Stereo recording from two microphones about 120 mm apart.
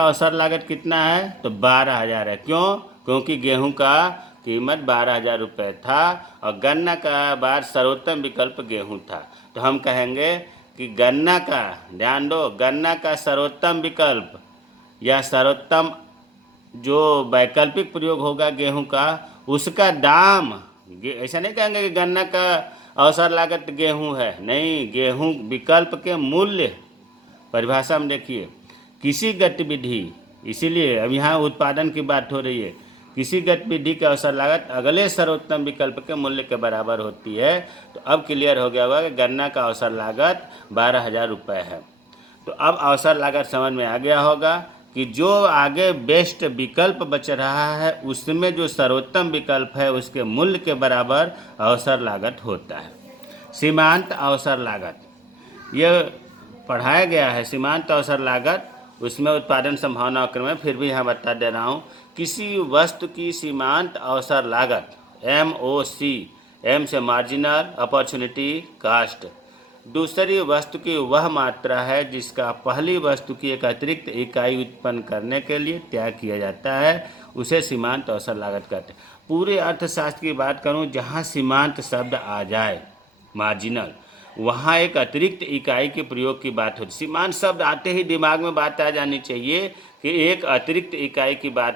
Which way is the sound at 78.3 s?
30° right (ahead or behind).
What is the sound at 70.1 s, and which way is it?
Speech, 40° right (ahead or behind).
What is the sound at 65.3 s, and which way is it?
A man's voice, 45° right (ahead or behind).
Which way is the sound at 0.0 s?
35° right (ahead or behind).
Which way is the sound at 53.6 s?
40° right (ahead or behind).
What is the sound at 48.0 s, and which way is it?
Speech, 35° right (ahead or behind).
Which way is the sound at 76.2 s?
45° right (ahead or behind).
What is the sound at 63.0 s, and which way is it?
A man's voice, 45° right (ahead or behind).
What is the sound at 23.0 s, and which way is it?
A man's voice, 35° right (ahead or behind).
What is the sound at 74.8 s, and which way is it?
Speech, 30° right (ahead or behind).